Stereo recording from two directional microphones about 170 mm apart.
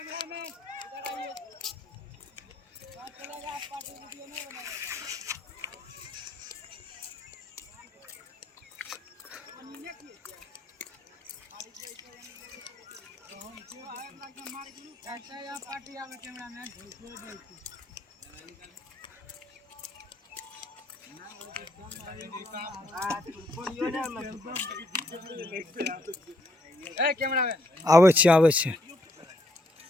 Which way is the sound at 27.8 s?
15° right (ahead or behind).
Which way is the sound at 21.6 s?
10° left (ahead or behind).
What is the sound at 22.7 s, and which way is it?
Speech, centre (ahead or behind).